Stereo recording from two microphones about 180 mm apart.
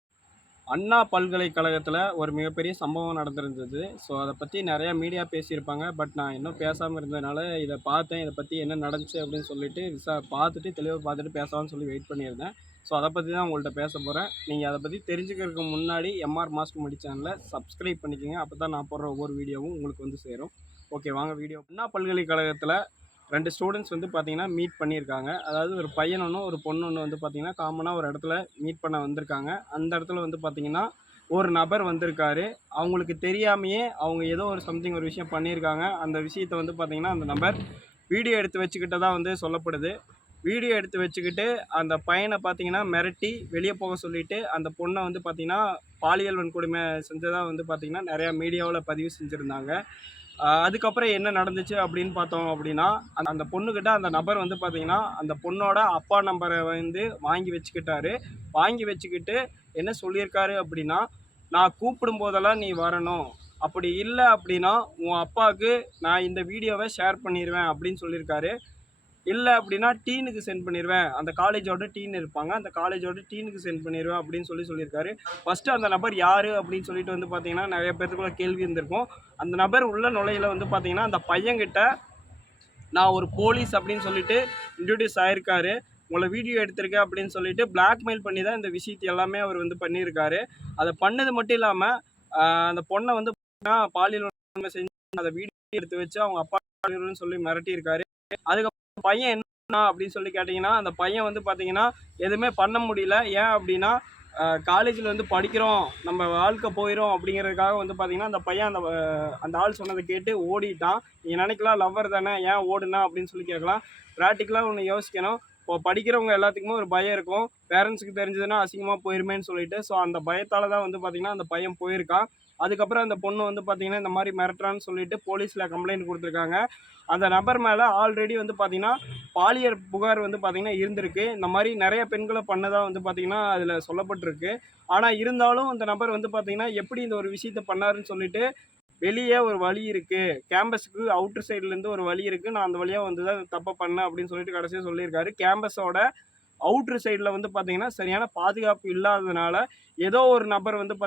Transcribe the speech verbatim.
அண்ணா பல்கலைக்கழகத்தில் ஒரு மிகப்பெரிய சம்பவம் நடந்திருந்தது. ஸோ அதை பற்றி நிறையா மீடியா பேசியிருப்பாங்க. பட் நான் இன்னும் பேசாமல் இருந்ததுனால இதை பார்த்தேன். இதை பற்றி என்ன நடந்துச்சு அப்படின்னு சொல்லிட்டு விசா பார்த்துட்டு தெளிவாக பார்த்துட்டு பேசலாம்னு சொல்லி வெயிட் பண்ணியிருந்தேன். ஸோ அதை பற்றி தான் உங்கள்கிட்ட பேச போகிறேன். நீங்கள் அதை பற்றி தெரிஞ்சுக்கிறதுக்கு முன்னாடி எம்ஆர் மாஸ்டர் மடி சேனலை சப்ஸ்கிரைப் பண்ணிக்கோங்க. அப்போ தான் நான் போடுற ஒவ்வொரு வீடியோவும் உங்களுக்கு வந்து சேரும். ஓகே, வாங்க வீடியோ. அண்ணா பல்கலைக்கழகத்தில் ரெண்டு ஸ்டூடெண்ட்ஸ் வந்து பார்த்திங்கன்னா மீட் பண்ணியிருக்காங்க. அதாவது ஒரு பையன் ஒன்று ஒரு பொண்ணு ஒன்று வந்து பார்த்திங்கன்னா காமனாக ஒரு இடத்துல மீட் பண்ண வந்திருக்காங்க. அந்த இடத்துல வந்து பார்த்திங்கன்னா ஒரு நபர் வந்திருக்காரு. அவங்களுக்கு தெரியாமையே அவங்க ஏதோ ஒரு சம்திங் ஒரு விஷயம் பண்ணியிருக்காங்க. அந்த விஷயத்தை வந்து பார்த்திங்கன்னா அந்த நபர் வீடியோ எடுத்து வச்சுக்கிட்டதான் வந்து சொல்லப்படுது. வீடியோ எடுத்து வச்சுக்கிட்டு அந்த பையனை பார்த்திங்கன்னா மிரட்டி வெளியே போக சொல்லிவிட்டு அந்த பொண்ணை வந்து பார்த்திங்கன்னா பாலியல் வன்கொடுமை செஞ்சதாக வந்து பார்த்திங்கன்னா நிறையா மீடியாவில் பதிவு செஞ்சுருந்தாங்க. அதுக்கப்புறம் என்ன நடந்துச்சு அப்படின்னு பார்த்தோம் அப்படின்னா அந்த பொண்ணுக்கிட்ட அந்த நபர் வந்து பார்த்திங்கன்னா அந்த பொண்ணோட அப்பா நம்பரை வந்து வாங்கி வச்சுக்கிட்டாரு. வாங்கி வச்சுக்கிட்டு என்ன சொல்லியிருக்காரு அப்படின்னா, நான் கூப்பிடும் போதெல்லாம் நீ வரணும், அப்படி இல்லை அப்படின்னா உன் அப்பாவுக்கு நான் இந்த வீடியோவை ஷேர் பண்ணிடுவேன் அப்படின்னு சொல்லியிருக்காரு. இல்லை அப்படின்னா டீனுக்கு சென்ட் பண்ணிடுவேன், அந்த காலேஜோட டீன் இருப்பாங்க, அந்த காலேஜோட டீனுக்கு சென்ட் பண்ணிடுவேன் அப்படின்னு சொல்லி சொல்லியிருக்காரு. ஃபஸ்ட்டு அந்த நபர் யார் அப்படின்னு சொல்லிட்டு வந்து பார்த்திங்கன்னா நிறைய பேர்த்துக்குள்ள கேள்வி இருந்திருக்கும். அந்த நபர் உள்ள நுழையில வந்து பார்த்திங்கன்னா அந்த பையன்கிட்ட நான் ஒரு போலீஸ் அப்படின்னு சொல்லிட்டு இன்ட்ரடியூஸ் ஆகிருக்காரு. உங்களை வீடியோ எடுத்திருக்கேன் அப்படின்னு சொல்லிட்டு பிளாக்மெயில் பண்ணி தான் இந்த விஷயத்தை எல்லாமே அவர் வந்து பண்ணியிருக்காரு. அதை பண்ணது மட்டும் இல்லாமல் அந்த பொண்ணை வந்து பாலியல் செஞ்சு அதை வீடியோ எடுத்து வச்சு அவங்க அப்பா சொல்லி மிரட்டியிருக்காரு. அதுக்கப்புறம் பையன் என்ன அப்படின்னு சொல்லி கேட்டிங்கன்னா அந்த பையன் வந்து பார்த்திங்கன்னா எதுவுமே பண்ண முடியல. ஏன் அப்படின்னா காலேஜில் வந்து படிக்கிறோம், நம்ம வாழ்க்கை போயிடும் அப்படிங்கிறதுக்காக வந்து பார்த்திங்கன்னா அந்த பையன் அந்த அந்த ஆள் சொன்னதை கேட்டு ஓடிட்டான். நீங்கள் நினைக்கலாம் லவ்வர் தானே ஏன் ஓடுனா அப்படின்னு சொல்லி கேட்கலாம். ப்ராக்டிக்கலாக ஒன்று யோசிக்கணும். இப்போ படிக்கிறவங்க எல்லாத்துக்குமே ஒரு பயம் இருக்கும், பேரண்ட்ஸுக்கு தெரிஞ்சதுன்னா அசிங்கமாக போயிருமேன்னு சொல்லிட்டு. ஸோ அந்த பயத்தால் தான் வந்து பார்த்திங்கன்னா அந்த பையன் போயிருக்கான். அதுக்கப்புறம் அந்த பொண்ணு வந்து பார்த்திங்கன்னா இந்த மாதிரி மிரட்டுறான்னு சொல்லிட்டு போலீஸில் கம்ப்ளைண்ட் கொடுத்துருக்காங்க. அந்த நபர் மேலே ஆல்ரெடி வந்து பார்த்திங்கன்னா பாலியல் புகார் வந்து பார்த்திங்கன்னா இருந்திருக்கு. இந்த மாதிரி நிறைய பெண்களை பண்ணதாக வந்து பார்த்திங்கன்னா அதில் சொல்லப்பட்டிருக்கு. ஆனால் இருந்தாலும் அந்த நபர் வந்து பார்த்திங்கன்னா எப்படி இந்த ஒரு விஷயத்தை பண்ணாருன்னு சொல்லிட்டு வெளியே ஒரு வழி இருக்குது, கேம்பஸுக்கு அவுட்டர் சைட்லேருந்து ஒரு வழி இருக்குது, நான் அந்த வழியாக வந்து தான் தப்பாக பண்ணேன் அப்படின்னு சொல்லிட்டு கடைசியாக சொல்லியிருக்காரு. கேம்பஸோட அவுட்ரு சைடில் வந்து பார்த்திங்கன்னா சரியான பாதுகாப்பு இல்லாததுனால ஏதோ ஒரு நபர் வந்து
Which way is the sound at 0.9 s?
5° right (ahead or behind).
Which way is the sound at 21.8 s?
10° right (ahead or behind).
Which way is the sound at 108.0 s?
5° right (ahead or behind).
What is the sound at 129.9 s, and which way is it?
A man's voice, 5° right (ahead or behind).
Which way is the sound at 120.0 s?
Centre (ahead or behind).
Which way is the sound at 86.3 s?
Centre (ahead or behind).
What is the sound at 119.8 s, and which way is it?
Speech, 25° right (ahead or behind).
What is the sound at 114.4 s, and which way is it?
Speech, centre (ahead or behind).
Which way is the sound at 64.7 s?
5° right (ahead or behind).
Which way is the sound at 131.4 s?
5° right (ahead or behind).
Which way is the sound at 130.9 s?
25° right (ahead or behind).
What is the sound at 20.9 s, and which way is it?
Speech, 5° right (ahead or behind).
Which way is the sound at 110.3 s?
Centre (ahead or behind).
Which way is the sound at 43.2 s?
5° right (ahead or behind).